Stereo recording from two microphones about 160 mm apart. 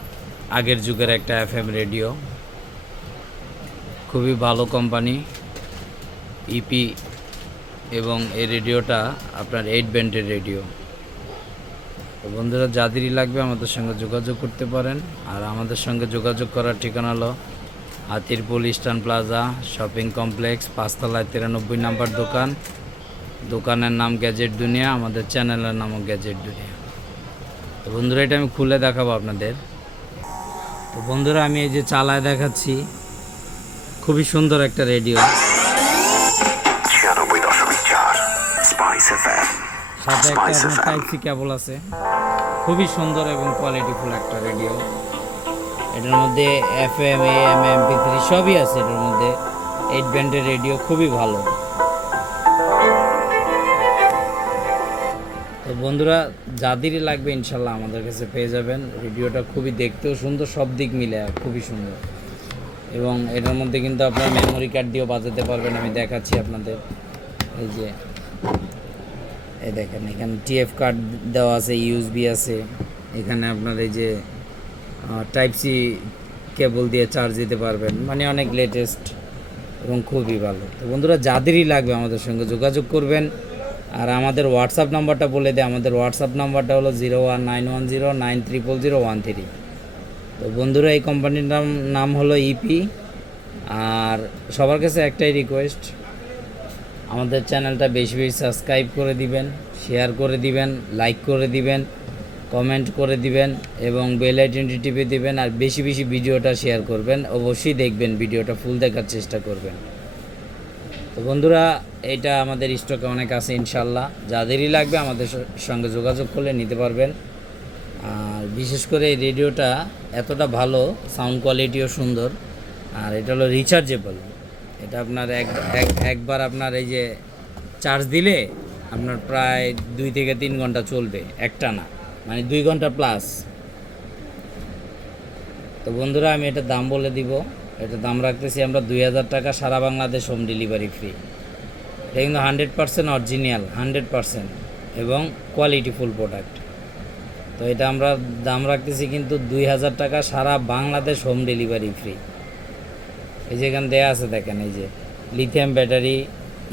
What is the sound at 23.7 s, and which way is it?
A man's voice, 10° right (ahead or behind).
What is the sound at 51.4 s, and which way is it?
Music, 20° right (ahead or behind).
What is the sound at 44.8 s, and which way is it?
Music, 25° right (ahead or behind).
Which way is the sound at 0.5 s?
10° right (ahead or behind).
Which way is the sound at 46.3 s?
5° right (ahead or behind).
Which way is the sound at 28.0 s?
10° right (ahead or behind).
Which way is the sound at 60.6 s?
Centre (ahead or behind).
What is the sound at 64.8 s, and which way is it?
Speech, 5° right (ahead or behind).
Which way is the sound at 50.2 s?
Centre (ahead or behind).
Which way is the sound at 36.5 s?
15° right (ahead or behind).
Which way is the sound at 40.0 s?
20° right (ahead or behind).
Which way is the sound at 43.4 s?
15° right (ahead or behind).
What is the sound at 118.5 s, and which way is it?
Speech, centre (ahead or behind).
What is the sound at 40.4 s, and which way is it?
Speech, 20° right (ahead or behind).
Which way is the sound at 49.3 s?
20° right (ahead or behind).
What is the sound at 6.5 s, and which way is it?
Speech, 5° right (ahead or behind).